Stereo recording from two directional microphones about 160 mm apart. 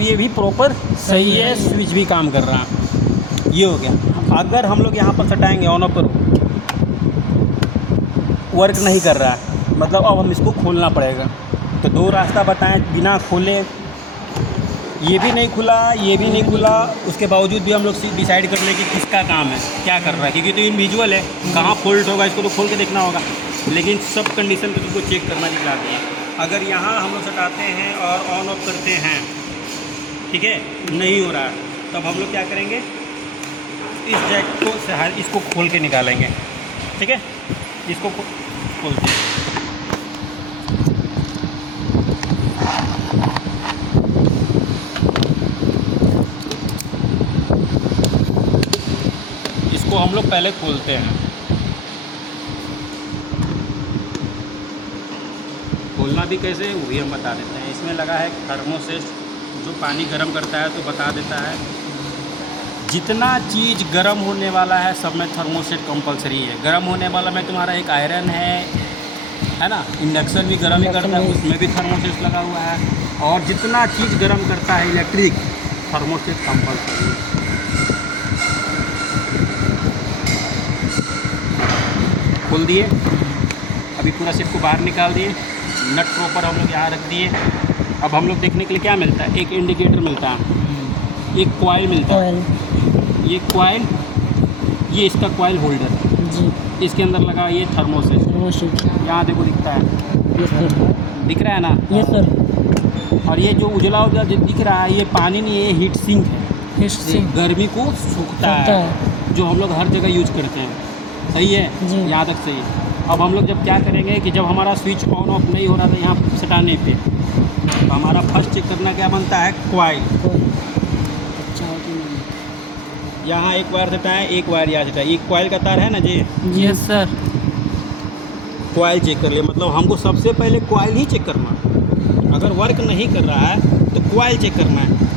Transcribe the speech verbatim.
ये भी प्रॉपर सही है, स्विच भी काम कर रहा है। ये हो गया। अगर हम लोग यहाँ पर सटाएंगे ऑन ऑफ करो, वर्क नहीं कर रहा है, मतलब अब हम इसको खोलना पड़ेगा। तो दो रास्ता बताएं बिना खोले, ये भी नहीं खुला, ये भी नहीं खुला, उसके बावजूद भी हम लोग डिसाइड कर लें कि किसका काम है, क्या कर रहा है, क्योंकि तो इंडिविजुअल है, कहाँ फॉल्ट होगा इसको तो खोल के देखना होगा। लेकिन सब कंडीशन तो उसको चेक करना भी चाहते हैं। अगर यहाँ हम लोग सटाते हैं और ऑन ऑफ करते हैं, ठीक है, नहीं हो रहा है, तब हम लोग क्या करेंगे, इस जैक को सहार इसको खोल के निकालेंगे, ठीक है, इसको खोलते हैं। इसको हम लोग पहले खोलते हैं, खोलना भी कैसे वो भी हम बता देते हैं। इसमें लगा है थर्मोसेट जो पानी गर्म करता है, तो बता देता है जितना चीज़ गर्म होने वाला है सब में थर्मोसेट कंपलसरी है। गर्म होने वाला में तुम्हारा एक आयरन है है ना, इंडक्शन भी गर्म ही करता है, उसमें भी थर्मोसेट लगा हुआ है। और जितना चीज़ गर्म करता है इलेक्ट्रिक, थर्मोसेट कंपलसरी है। खोल दिए, अभी पूरा सेट को बाहर निकाल दिए, नट प्रॉपर हम लोग यहाँ रख दिए। अब हम लोग देखने के लिए क्या मिलता है, एक इंडिकेटर मिलता है, एक कॉइल मिलता है, ये कॉइल, ये इसका कॉइल होल्डर जी, इसके अंदर लगा ये थर्मोसेट, यहाँ देखो दिखता है, यस सर, दिख रहा है ना, यस सर। और ये जो उजला उजला जो दिख रहा है, ये पानी नहीं, ये हीट सिंक है, हीट सिंक गर्मी को सूखता है, जो हम लोग हर जगह यूज करते हैं। सही है, यहाँ तक सही है। अब हम लोग जब क्या करेंगे कि जब हमारा स्विच ऑन ऑफ नहीं हो रहा था यहाँ सटाने पे, तो हमारा फर्स्ट चेक करना क्या बनता है, कॉइल। यहाँ एक वायर सटाएं, एक वायर यहाँ सटाएं, एक कॉइल का तार है ना जी, यस सर। कॉइल चेक कर लिए, मतलब हमको सबसे पहले कॉइल ही चेक करना। अगर वर्क नहीं कर रहा है तो कॉइल चेक करना है।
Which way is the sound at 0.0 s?
20° left (ahead or behind).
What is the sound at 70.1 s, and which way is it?
Speech, 25° left (ahead or behind).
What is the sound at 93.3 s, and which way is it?
Speech, 35° left (ahead or behind).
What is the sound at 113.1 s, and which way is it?
Speech, 30° left (ahead or behind).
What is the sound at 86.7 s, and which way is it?
Speech, 40° left (ahead or behind).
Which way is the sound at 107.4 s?
35° left (ahead or behind).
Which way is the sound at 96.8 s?
35° left (ahead or behind).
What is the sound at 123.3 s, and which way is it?
Speech, 45° left (ahead or behind).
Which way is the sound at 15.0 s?
25° left (ahead or behind).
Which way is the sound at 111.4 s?
40° left (ahead or behind).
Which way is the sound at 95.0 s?
35° left (ahead or behind).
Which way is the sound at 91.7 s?
40° left (ahead or behind).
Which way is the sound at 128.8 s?
35° left (ahead or behind).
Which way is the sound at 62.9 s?
15° left (ahead or behind).